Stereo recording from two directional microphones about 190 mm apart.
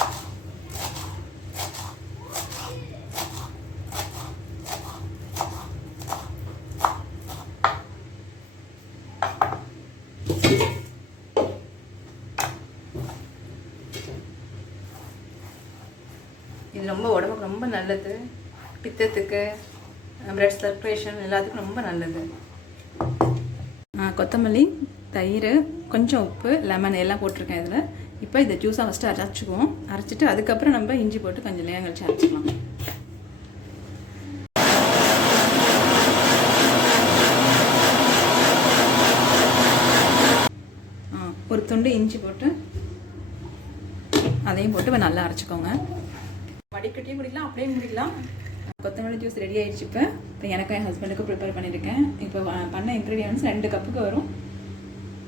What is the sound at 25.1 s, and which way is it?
A woman's voice, 55° left (ahead or behind).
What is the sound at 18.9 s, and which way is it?
A woman's voice, 5° left (ahead or behind).